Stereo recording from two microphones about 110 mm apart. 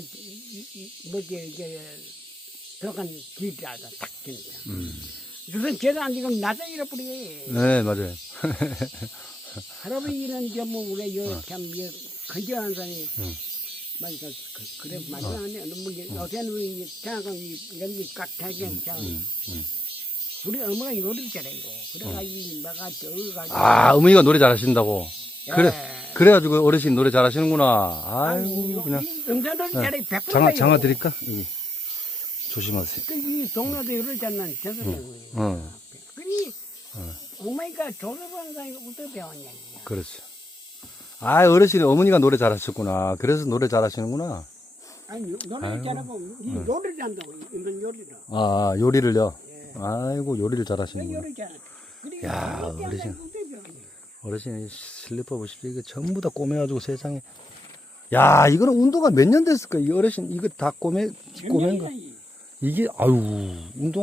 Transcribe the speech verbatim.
뭐지 이게 들어간 길이라서 탁 깁니다. 음. 요새 계단 지금 낮에 잃어버려. 네 맞아요. 할아버지는 전부 우리 요참 건조한 사람이 많이 그 그래 많이 하네. 너무 요새는 장강 이런 게 깍하게 장. 우리 어머니가 노래 잘해요. 그래가지고 내가 저가지고. 아 어머니가 노래 잘하신다고. 예. 그래 그래가지고 어르신 노래 잘하시는구나. 아이고 그냥. 음자는 잘해. 장화 장화 드릴까? 여기 조심하세요. 이 동료도 이럴 때는 저도. 어. 그니 어머니가 졸업한 사람이 어떻게 배웠냐. 그렇죠. 아 어르신 어머니가 노래 잘하셨구나. 그래서 노래 잘하시는구나. 아니 노래 아이고. 잘하고 응. 요리를 한다고 이런 요리를. 아 요리를요. 예. 아이고 요리를 잘하시는구나. 요리 잘. 야 어르신 어르신 슬리퍼 보십시오. 이거 전부 다 꼬매가지고 세상에. 야 이거는 운동가 몇 년 됐을까? 이 어르신 이거 다 꼬매 꼬맨 거. 이게 아유 운동.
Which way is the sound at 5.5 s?
10° left (ahead or behind).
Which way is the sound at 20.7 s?
5° right (ahead or behind).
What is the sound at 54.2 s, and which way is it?
Speech, 10° left (ahead or behind).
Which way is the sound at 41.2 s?
20° left (ahead or behind).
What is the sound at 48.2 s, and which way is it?
Speech, 45° left (ahead or behind).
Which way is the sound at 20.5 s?
10° right (ahead or behind).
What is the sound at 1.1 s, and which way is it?
Snake, centre (ahead or behind).